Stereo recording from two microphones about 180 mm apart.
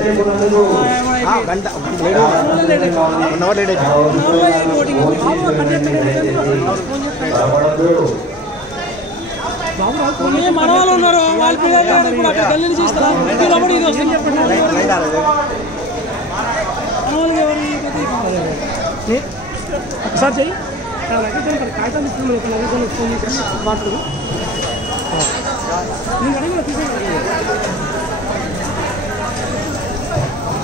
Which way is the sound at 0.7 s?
50° left (ahead or behind).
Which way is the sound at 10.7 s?
35° left (ahead or behind).